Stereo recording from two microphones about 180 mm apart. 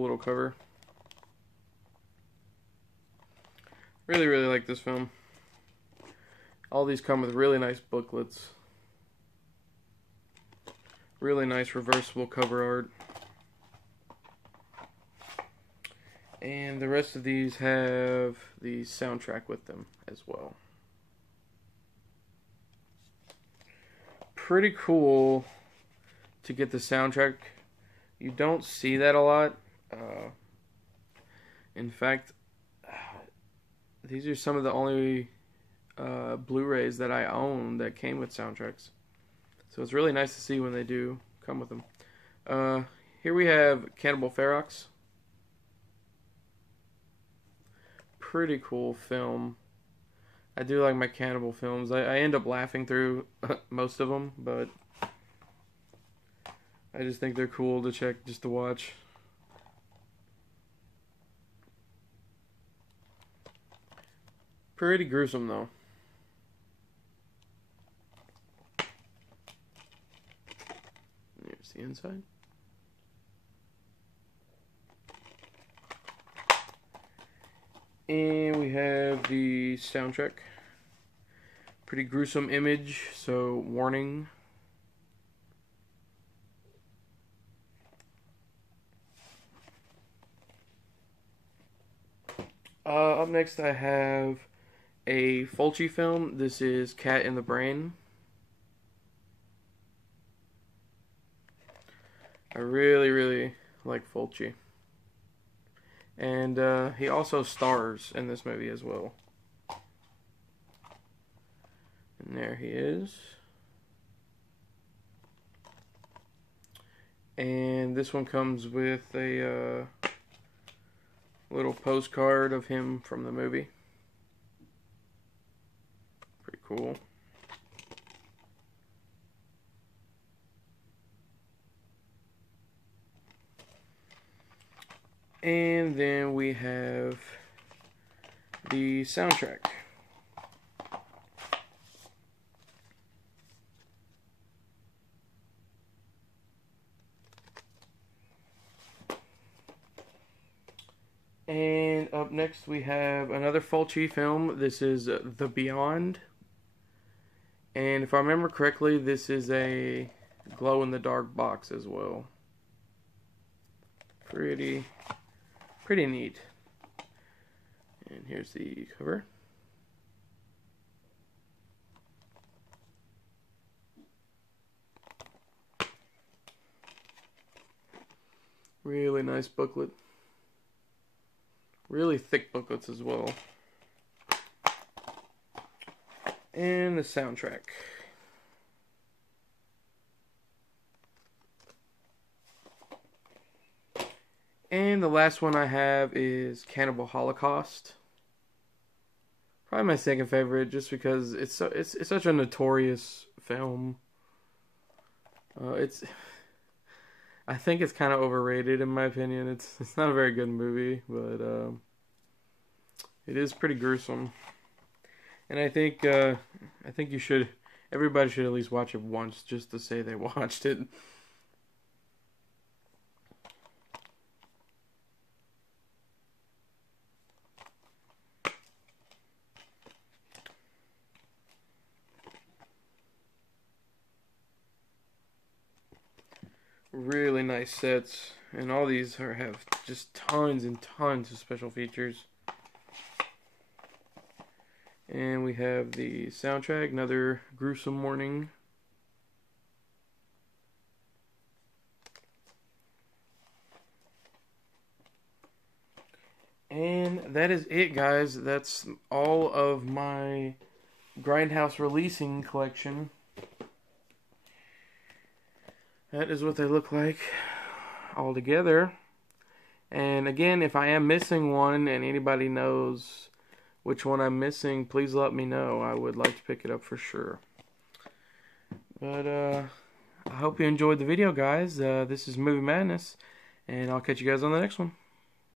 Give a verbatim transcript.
little cover. Really, really like this film. All these come with really nice booklets. Really nice reversible cover art. And the rest of these have the soundtrack with them as well. Pretty cool to get the soundtrack. You don't see that a lot. Uh, in fact, these are some of the only uh, Blu-rays that I own that came with soundtracks. So it's really nice to see when they do come with them. Uh, here we have Cannibal Ferox. Pretty cool film. I do like my cannibal films. I, I end up laughing through most of them, but I just think they're cool to check, just to watch. Pretty gruesome though. Here's the inside. And we have the soundtrack. Pretty gruesome image, so warning. Uh, up next I have a Fulci film. This is Cat in the Brain. I really, really like Fulci. And uh, he also stars in this movie as well. And there he is. And this one comes with a uh, little postcard of him from the movie. Pretty cool. And then we have the soundtrack. And up next we have another Fulci film. This is The Beyond. And if I remember correctly, this is a glow-in-the-dark box as well. Pretty... Pretty neat. And here's the cover. Really nice booklet. Really thick booklets as well. And the soundtrack. And the last one I have is Cannibal Holocaust. Probably my second favorite, just because it's so it's it's such a notorious film. Uh, it's I think it's kind of overrated in my opinion. It's it's not a very good movie, but uh, it is pretty gruesome. And I think uh, I think you should everybody should at least watch it once just to say they watched it. Really nice sets, and all these are, have just tons and tons of special features. And we have the soundtrack, another gruesome warning. And that is it, guys. That's all of my Grindhouse releasing collection. That is what they look like all together. And again, if I am missing one and anybody knows which one I'm missing, please let me know. I would like to pick it up for sure. But uh, I hope you enjoyed the video, guys. Uh, this is Movie Madness, and I'll catch you guys on the next one.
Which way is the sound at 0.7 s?
25° left (ahead or behind).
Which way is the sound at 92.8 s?
10° right (ahead or behind).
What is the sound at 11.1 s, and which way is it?
Speech, centre (ahead or behind).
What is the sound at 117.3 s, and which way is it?
Speech, centre (ahead or behind).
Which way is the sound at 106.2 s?
5° right (ahead or behind).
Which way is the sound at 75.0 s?
20° left (ahead or behind).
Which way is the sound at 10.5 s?
25° left (ahead or behind).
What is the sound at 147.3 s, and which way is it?
Computer keyboard, centre (ahead or behind).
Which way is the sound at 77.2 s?
25° right (ahead or behind).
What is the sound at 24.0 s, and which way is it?
Speech, 10° right (ahead or behind).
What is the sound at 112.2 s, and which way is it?
Speech, 5° right (ahead or behind).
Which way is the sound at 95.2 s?
5° right (ahead or behind).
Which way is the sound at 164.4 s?
5° right (ahead or behind).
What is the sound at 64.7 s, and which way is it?
Speech, 5° right (ahead or behind).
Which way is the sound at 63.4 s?
20° left (ahead or behind).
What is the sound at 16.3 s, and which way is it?
Speech, 10° right (ahead or behind).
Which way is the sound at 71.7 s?
10° right (ahead or behind).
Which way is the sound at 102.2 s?
5° left (ahead or behind).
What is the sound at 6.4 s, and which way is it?
Speech, 10° right (ahead or behind).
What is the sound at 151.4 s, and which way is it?
Speech, 10° right (ahead or behind).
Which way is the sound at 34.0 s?
Centre (ahead or behind).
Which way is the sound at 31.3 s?
Centre (ahead or behind).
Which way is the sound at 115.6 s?
15° left (ahead or behind).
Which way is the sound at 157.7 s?
Centre (ahead or behind).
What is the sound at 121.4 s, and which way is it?
Speech, centre (ahead or behind).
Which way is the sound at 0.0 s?
5° right (ahead or behind).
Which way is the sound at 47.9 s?
5° right (ahead or behind).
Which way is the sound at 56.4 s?
10° right (ahead or behind).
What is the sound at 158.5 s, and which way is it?
Speech, 5° right (ahead or behind).